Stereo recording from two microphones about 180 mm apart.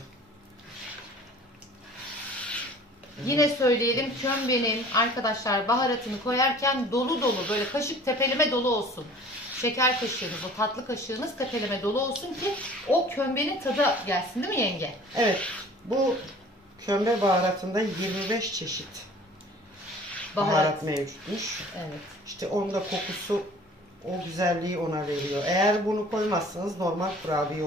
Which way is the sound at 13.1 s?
15° left (ahead or behind).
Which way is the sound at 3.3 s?
20° left (ahead or behind).